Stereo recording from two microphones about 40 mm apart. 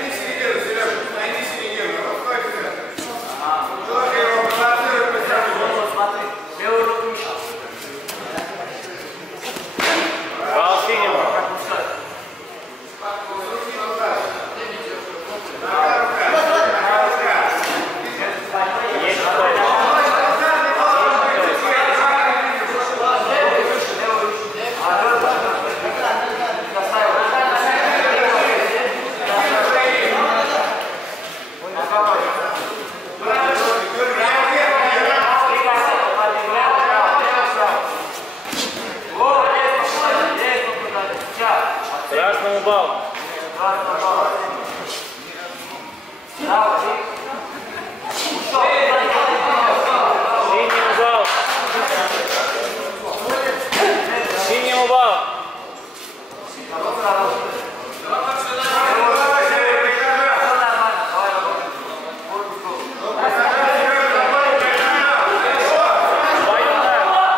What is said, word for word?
Красному баллу. Красному баллу. Синему баллу. Синему баллу.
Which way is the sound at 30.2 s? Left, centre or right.
Centre.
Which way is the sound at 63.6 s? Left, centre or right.
Centre.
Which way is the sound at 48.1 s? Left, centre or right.
Centre.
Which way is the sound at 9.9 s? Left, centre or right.
Centre.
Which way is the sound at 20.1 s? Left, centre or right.
Centre.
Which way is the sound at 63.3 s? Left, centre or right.
Right.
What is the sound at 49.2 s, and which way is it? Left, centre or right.
Chatter, centre.